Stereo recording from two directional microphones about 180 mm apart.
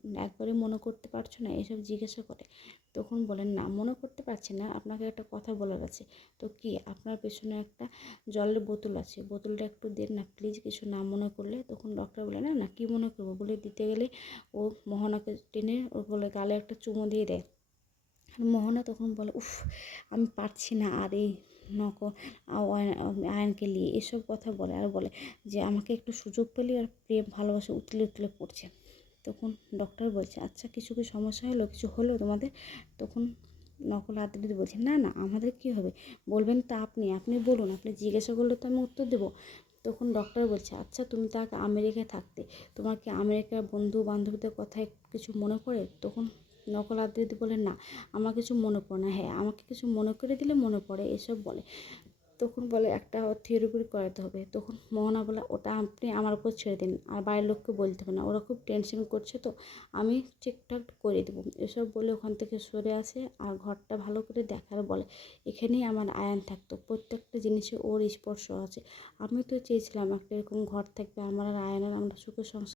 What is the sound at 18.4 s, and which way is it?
Speech, 40° left (ahead or behind).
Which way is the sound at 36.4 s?
40° left (ahead or behind).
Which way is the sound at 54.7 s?
30° left (ahead or behind).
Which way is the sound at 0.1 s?
35° left (ahead or behind).